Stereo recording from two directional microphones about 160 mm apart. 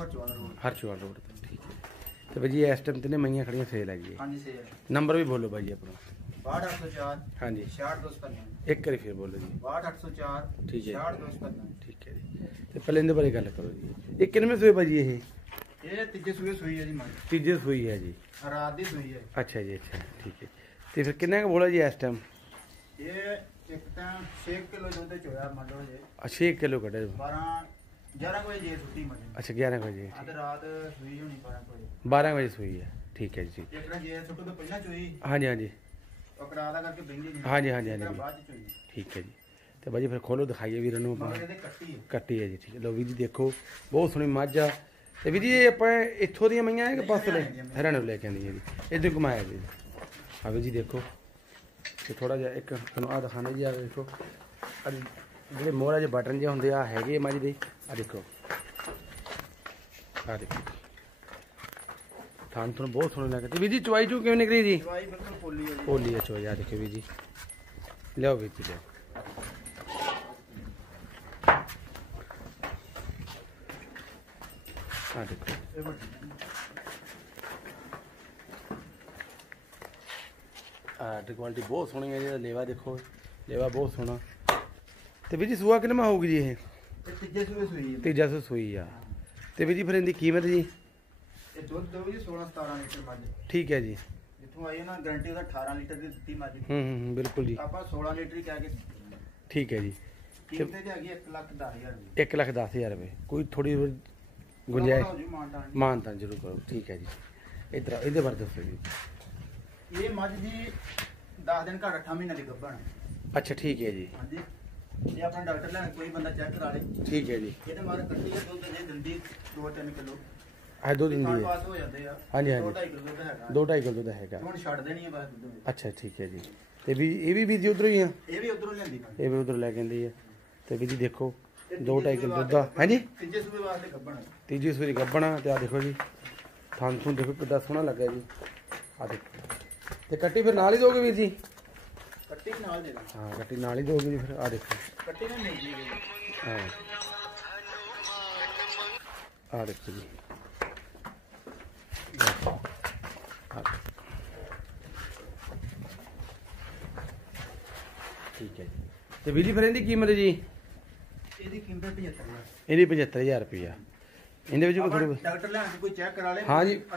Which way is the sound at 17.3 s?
10° right (ahead or behind).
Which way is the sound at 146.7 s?
10° left (ahead or behind).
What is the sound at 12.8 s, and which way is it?
A man's voice, 5° right (ahead or behind).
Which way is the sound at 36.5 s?
15° left (ahead or behind).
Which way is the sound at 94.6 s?
15° left (ahead or behind).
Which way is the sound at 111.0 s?
15° left (ahead or behind).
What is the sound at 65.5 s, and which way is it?
Speech, 10° left (ahead or behind).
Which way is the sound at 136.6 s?
15° right (ahead or behind).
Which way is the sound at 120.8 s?
20° right (ahead or behind).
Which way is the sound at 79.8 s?
Centre (ahead or behind).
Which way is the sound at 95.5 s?
15° left (ahead or behind).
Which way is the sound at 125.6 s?
20° right (ahead or behind).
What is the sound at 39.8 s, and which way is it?
Speech, centre (ahead or behind).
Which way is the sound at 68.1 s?
Centre (ahead or behind).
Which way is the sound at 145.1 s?
15° left (ahead or behind).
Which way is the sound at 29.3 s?
Centre (ahead or behind).